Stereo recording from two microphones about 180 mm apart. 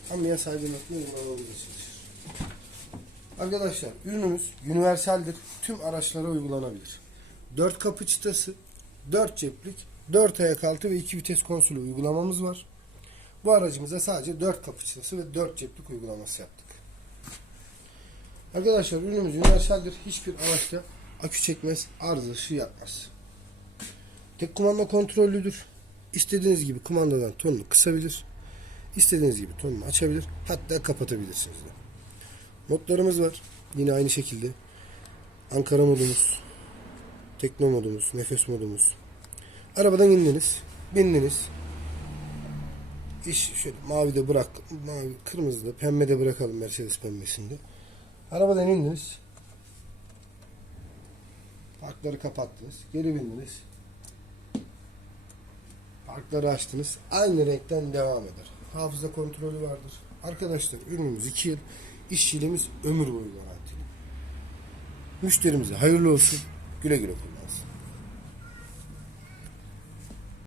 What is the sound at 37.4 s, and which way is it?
Speech, 40° right (ahead or behind).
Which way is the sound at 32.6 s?
45° right (ahead or behind).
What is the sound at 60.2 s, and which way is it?
Speech, 35° right (ahead or behind).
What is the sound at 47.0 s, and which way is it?
Speech, 45° right (ahead or behind).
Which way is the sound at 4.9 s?
Centre (ahead or behind).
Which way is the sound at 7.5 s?
75° right (ahead or behind).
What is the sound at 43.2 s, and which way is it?
Speech, 40° right (ahead or behind).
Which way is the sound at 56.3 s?
50° right (ahead or behind).